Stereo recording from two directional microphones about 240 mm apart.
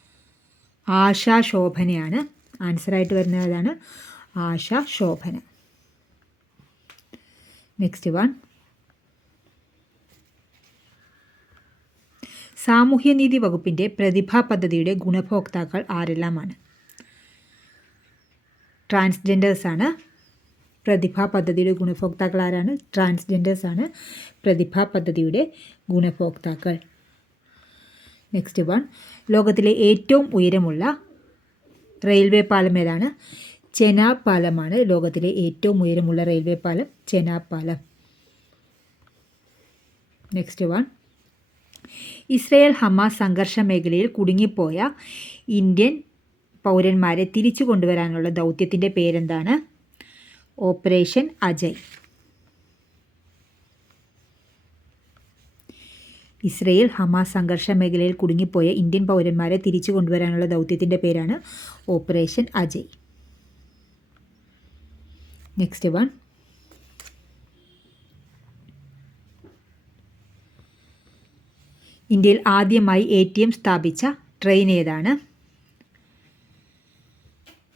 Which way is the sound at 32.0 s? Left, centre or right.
Centre.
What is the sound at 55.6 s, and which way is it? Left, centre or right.
A woman's voice, centre.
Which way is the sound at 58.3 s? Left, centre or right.
Centre.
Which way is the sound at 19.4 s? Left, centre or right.
Centre.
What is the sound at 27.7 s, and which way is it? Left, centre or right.
Speech, left.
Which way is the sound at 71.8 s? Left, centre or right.
Centre.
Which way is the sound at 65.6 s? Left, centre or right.
Centre.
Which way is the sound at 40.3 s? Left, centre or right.
Centre.